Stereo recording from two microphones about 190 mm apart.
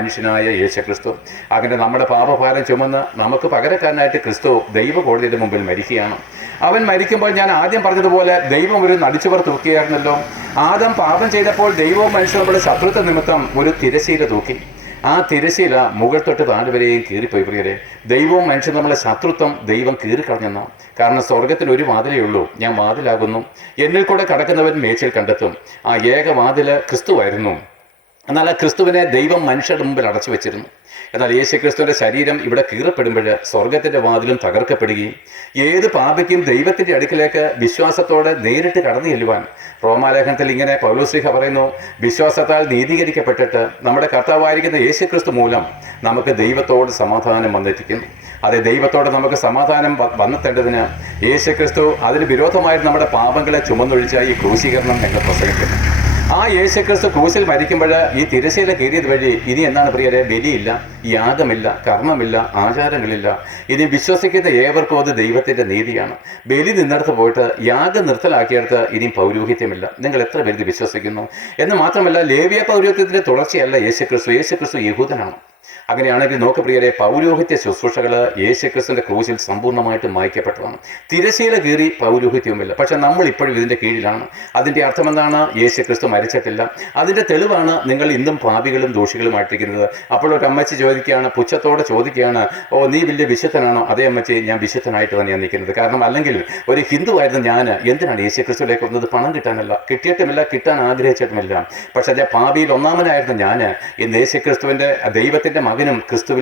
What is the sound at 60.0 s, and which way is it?
Speech, 15° right (ahead or behind).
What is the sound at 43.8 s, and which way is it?
Speech, 15° right (ahead or behind).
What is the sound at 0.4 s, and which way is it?
Speech, 15° right (ahead or behind).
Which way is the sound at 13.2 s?
15° right (ahead or behind).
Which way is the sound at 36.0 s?
15° right (ahead or behind).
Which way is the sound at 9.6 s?
15° right (ahead or behind).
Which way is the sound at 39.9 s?
15° right (ahead or behind).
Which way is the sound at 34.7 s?
20° right (ahead or behind).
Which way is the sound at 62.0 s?
15° right (ahead or behind).